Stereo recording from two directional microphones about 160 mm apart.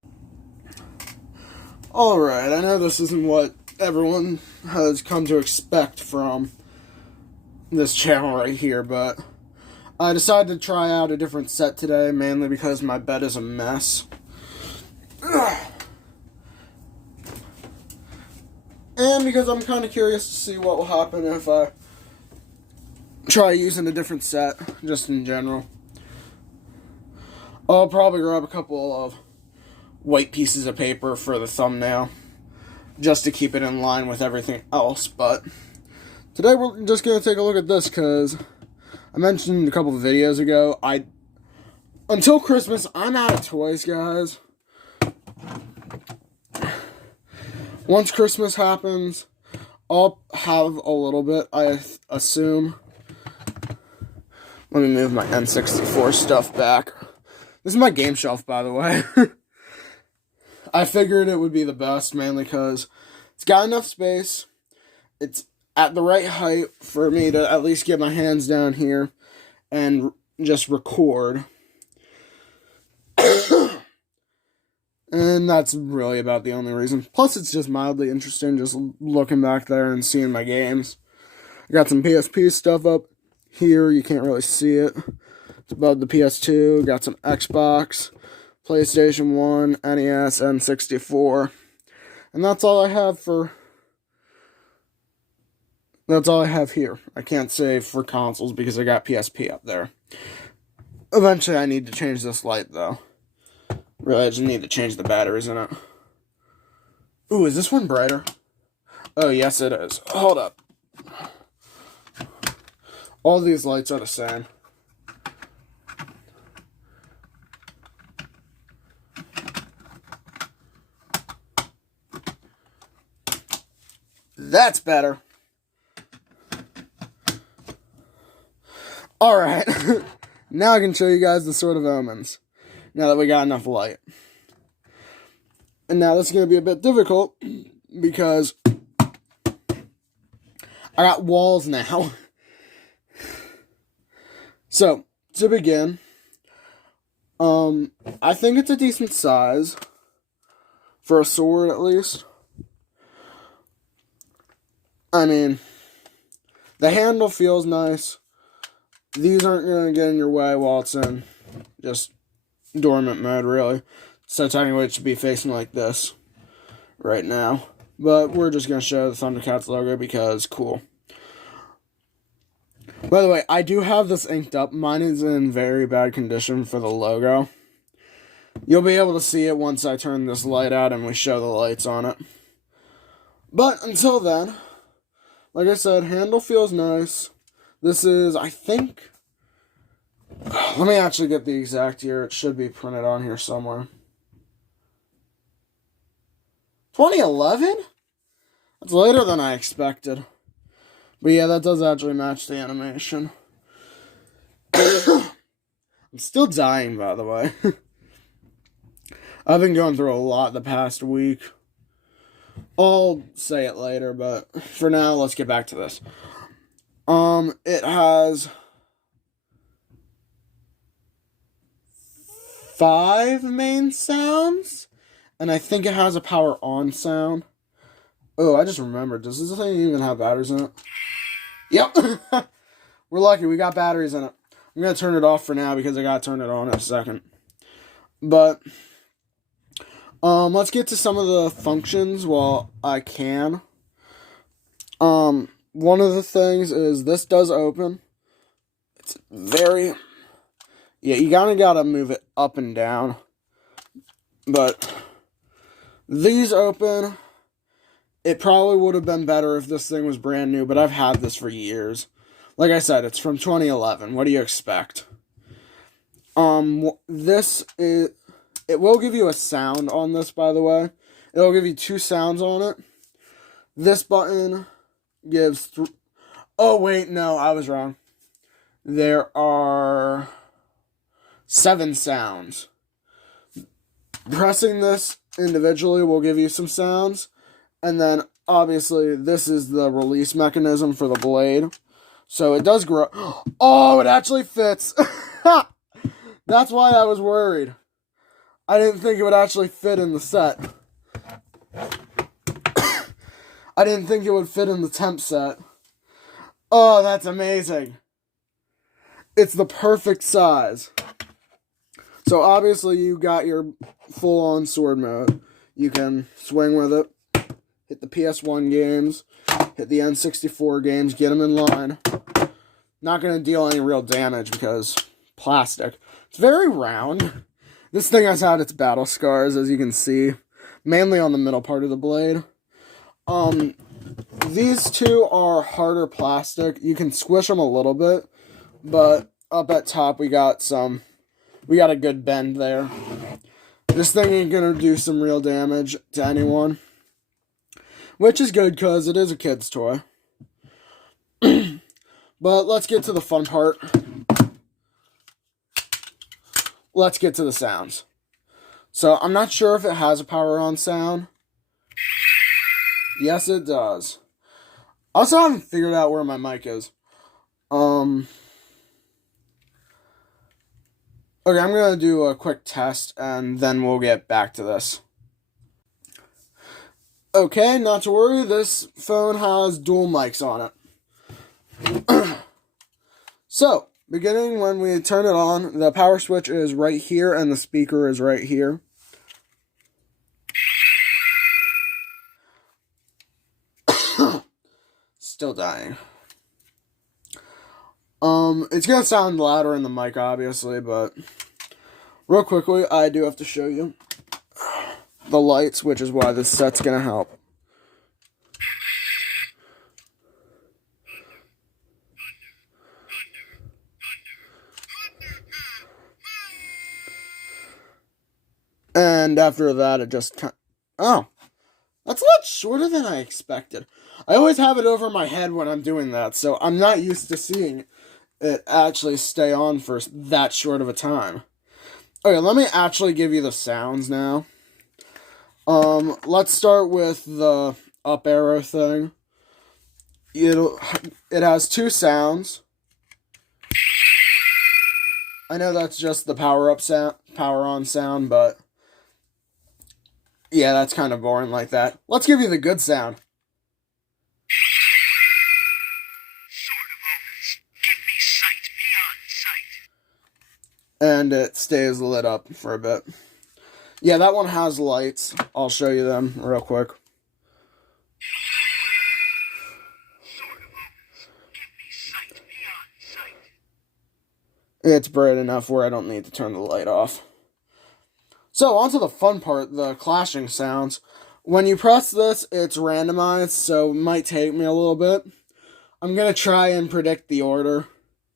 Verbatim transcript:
Alright, I know this isn't what everyone has come to expect from this channel right here, but I decided to try out a different set today, mainly because my bed is a mess. And because I'm kind of curious to see what will happen if I try using a different set, just in general. I'll probably grab a couple of white pieces of paper for the thumbnail, just to keep it in line with everything else, but today we're just going to take a look at this, because I mentioned a couple of videos ago, I, until Christmas, I'm out of toys, guys. Once Christmas happens, I'll have a little bit, I assume. Let me move my N sixty-four stuff back. This is my game shelf, by the way. I figured it would be the best, mainly because it's got enough space. It's at the right height for me to at least get my hands down here and just record. And that's really about the only reason. Plus, it's just mildly interesting just looking back there and seeing my games. I got some P S P stuff up here. You can't really see it. It's above the P S two. Got some Xbox, PlayStation one, N E S, N sixty-four. And that's all I have for... That's all I have here. I can't say for consoles because I got P S P up there. Eventually, I need to change this light, though. Really, I just need to change the batteries in it. Ooh, is this one brighter? Oh, yes, it is. Hold up. All these lights are the same. That's better. Alright. Now I can show you guys the Sword of Omens. Now that we got enough light. And now this is going to be a bit difficult because I got walls now. So, to begin, um, I think it's a decent size for a sword, at least. I mean, the handle feels nice. These aren't going to get in your way while it's in just dormant mode, really. So technically it should be facing like this right now. But we're just going to show the Thundercats logo because cool. By the way, I do have this inked up. Mine is in very bad condition for the logo. You'll be able to see it once I turn this light out and we show the lights on it. But until then, like I said, handle feels nice. This is, I think... Let me actually get the exact year. It should be printed on here somewhere. twenty eleven? That's later than I expected. But yeah, that does actually match the animation. I'm still dying, by the way. I've been going through a lot the past week. I'll say it later, but for now, let's get back to this. Um, it has five main sounds, and I think it has a power on sound. Oh, I just remembered. Does this thing even have batteries in it? Yep. We're lucky. We got batteries in it. I'm going to turn it off for now because I got to turn it on in a second. But, um, let's get to some of the functions while I can. Um, one of the things is this does open. It's very, yeah, you kind of got to move it up and down. But these open, it probably would have been better if this thing was brand new, but I've had this for years. Like I said, it's from twenty eleven. What do you expect? Um, this is, it will give you a sound on this, by the way. It'll give you two sounds on it. This button gives, th- oh wait, no, I was wrong. There are seven sounds. Pressing this individually will give you some sounds. And then, obviously, this is the release mechanism for the blade. So it does grow. Oh, it actually fits. That's why I was worried. I didn't think it would actually fit in the set. I didn't think it would fit in the temp set. Oh, that's amazing. It's the perfect size. So obviously you got your full-on sword mode. You can swing with it, hit the P S one games, hit the N sixty-four games, get them in line. Not going to deal any real damage because plastic. It's very round. This thing has had its battle scars, as you can see, mainly on the middle part of the blade. Um, these two are harder plastic. You can squish them a little bit, but up at top we got some, we got a good bend there. This thing ain't gonna do some real damage to anyone, which is good because it is a kid's toy. But let's get to the fun part. Let's get to the sounds. So I'm not sure if it has a power on sound. Yes, it does. I also haven't figured out where my mic is. Um. Okay, I'm going to do a quick test, and then we'll get back to this. Okay, not to worry, this phone has dual mics on it. So, beginning when we turn it on, the power switch is right here, and the speaker is right here. Still dying. Um, it's gonna sound louder in the mic, obviously, but real quickly, I do have to show you the lights, which is why this set's gonna help. And after that, it just kind of, oh, that's a lot shorter than I expected. I always have it over my head when I'm doing that, so I'm not used to seeing it actually stay on for that short of a time. Okay, let me actually give you the sounds now. Um, let's start with the up arrow thing. It'll, it has two sounds. I know that's just the power up sound, power on sound, but yeah, that's kind of boring like that. Let's give you the good sound. And it stays lit up for a bit. Yeah, that one has lights. I'll show you them real quick. It's bright enough where I don't need to turn the light off. So, on to the fun part, the clashing sounds. When you press this, it's randomized, so it might take me a little bit. I'm going to try and predict the order.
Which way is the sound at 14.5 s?
40° left (ahead or behind).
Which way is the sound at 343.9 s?
35° left (ahead or behind).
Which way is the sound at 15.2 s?
15° left (ahead or behind).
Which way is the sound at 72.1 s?
50° left (ahead or behind).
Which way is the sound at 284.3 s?
55° left (ahead or behind).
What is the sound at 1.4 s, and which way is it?
Speech, 15° left (ahead or behind).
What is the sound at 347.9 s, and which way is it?
Speech, 40° left (ahead or behind).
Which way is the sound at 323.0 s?
45° left (ahead or behind).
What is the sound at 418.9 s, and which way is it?
Speech, 20° left (ahead or behind).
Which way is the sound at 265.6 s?
40° left (ahead or behind).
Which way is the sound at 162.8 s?
45° left (ahead or behind).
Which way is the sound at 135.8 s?
50° left (ahead or behind).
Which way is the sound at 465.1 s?
20° left (ahead or behind).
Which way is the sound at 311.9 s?
60° left (ahead or behind).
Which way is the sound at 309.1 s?
20° left (ahead or behind).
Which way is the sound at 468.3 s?
50° left (ahead or behind).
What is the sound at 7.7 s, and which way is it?
Speech, 30° left (ahead or behind).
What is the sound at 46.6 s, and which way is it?
Speech, 40° left (ahead or behind).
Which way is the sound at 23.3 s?
40° left (ahead or behind).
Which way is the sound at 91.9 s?
10° left (ahead or behind).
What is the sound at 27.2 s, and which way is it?
Speech, 40° left (ahead or behind).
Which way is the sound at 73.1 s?
60° left (ahead or behind).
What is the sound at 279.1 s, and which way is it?
Speech, 35° left (ahead or behind).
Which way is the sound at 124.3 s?
25° left (ahead or behind).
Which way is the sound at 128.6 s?
25° left (ahead or behind).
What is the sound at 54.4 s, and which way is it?
Speech, 20° left (ahead or behind).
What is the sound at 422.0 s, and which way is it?
Speech, 40° left (ahead or behind).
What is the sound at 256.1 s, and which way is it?
Speech, 40° left (ahead or behind).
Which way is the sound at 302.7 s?
20° left (ahead or behind).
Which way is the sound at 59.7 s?
20° left (ahead or behind).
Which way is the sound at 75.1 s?
35° left (ahead or behind).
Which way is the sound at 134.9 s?
40° left (ahead or behind).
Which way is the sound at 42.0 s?
40° left (ahead or behind).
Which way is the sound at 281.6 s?
35° left (ahead or behind).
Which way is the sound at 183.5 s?
45° left (ahead or behind).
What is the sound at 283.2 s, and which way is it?
Snort, 45° left (ahead or behind).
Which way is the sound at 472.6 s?
60° left (ahead or behind).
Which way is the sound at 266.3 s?
40° left (ahead or behind).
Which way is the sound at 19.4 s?
35° left (ahead or behind).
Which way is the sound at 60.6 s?
30° left (ahead or behind).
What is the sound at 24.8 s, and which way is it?
Speech, 30° left (ahead or behind).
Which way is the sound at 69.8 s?
45° left (ahead or behind).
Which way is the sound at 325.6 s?
45° left (ahead or behind).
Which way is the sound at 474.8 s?
25° left (ahead or behind).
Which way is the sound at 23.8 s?
15° left (ahead or behind).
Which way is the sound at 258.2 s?
45° left (ahead or behind).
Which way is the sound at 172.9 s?
45° left (ahead or behind).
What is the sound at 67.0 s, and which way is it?
Speech, 45° left (ahead or behind).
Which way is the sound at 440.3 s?
30° left (ahead or behind).